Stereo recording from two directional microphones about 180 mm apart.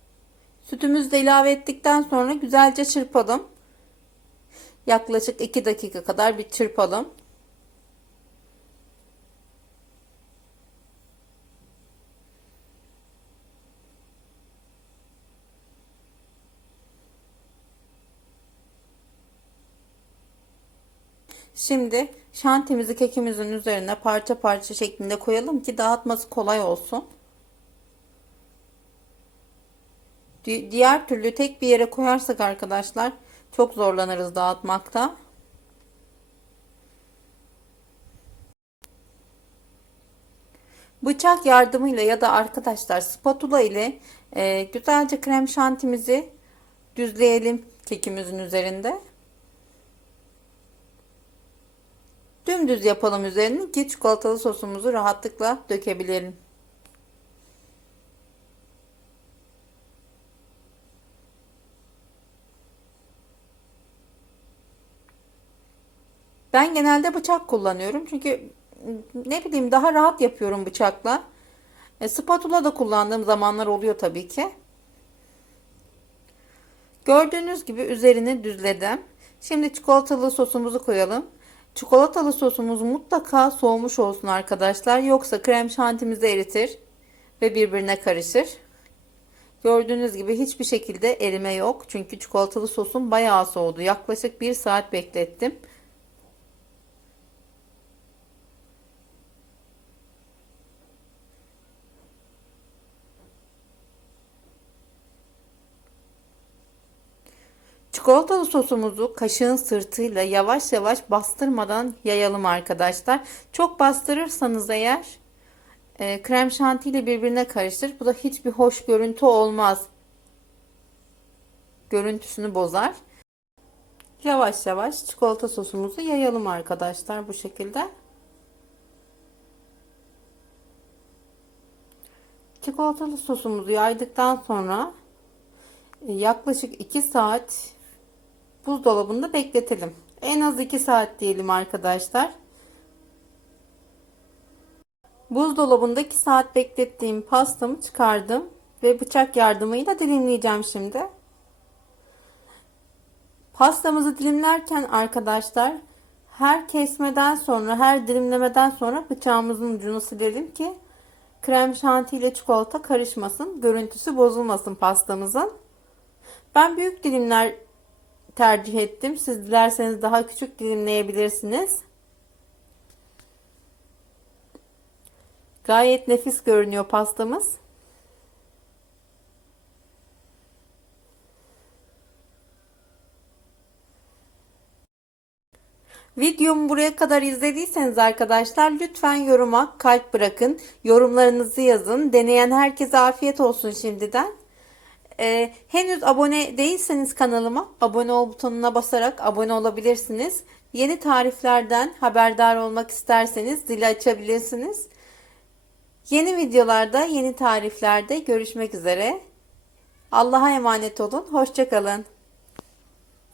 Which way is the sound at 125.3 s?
25° left (ahead or behind).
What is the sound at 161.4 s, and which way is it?
A woman's voice, 15° left (ahead or behind).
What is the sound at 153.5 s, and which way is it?
A woman's voice, 15° left (ahead or behind).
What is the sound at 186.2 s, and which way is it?
A woman's voice, 15° left (ahead or behind).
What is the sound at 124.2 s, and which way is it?
A woman's voice, 15° left (ahead or behind).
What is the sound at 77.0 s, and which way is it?
A woman's voice, 20° left (ahead or behind).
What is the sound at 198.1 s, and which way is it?
A woman's voice, 20° left (ahead or behind).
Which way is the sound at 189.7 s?
20° left (ahead or behind).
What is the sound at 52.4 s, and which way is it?
A woman's voice, 25° left (ahead or behind).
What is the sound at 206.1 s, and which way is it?
Speech, 20° left (ahead or behind).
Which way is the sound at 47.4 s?
15° left (ahead or behind).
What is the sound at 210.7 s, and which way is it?
Speech, 25° left (ahead or behind).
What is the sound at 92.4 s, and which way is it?
Speech, centre (ahead or behind).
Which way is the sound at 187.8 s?
20° left (ahead or behind).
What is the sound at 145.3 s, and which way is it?
A woman's voice, 10° left (ahead or behind).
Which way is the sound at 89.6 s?
20° left (ahead or behind).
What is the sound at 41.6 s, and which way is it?
A woman's voice, 20° left (ahead or behind).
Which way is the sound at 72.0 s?
20° left (ahead or behind).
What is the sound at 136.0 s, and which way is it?
A woman's voice, 15° left (ahead or behind).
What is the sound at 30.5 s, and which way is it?
Speech, 20° left (ahead or behind).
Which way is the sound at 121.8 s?
15° left (ahead or behind).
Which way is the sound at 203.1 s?
5° left (ahead or behind).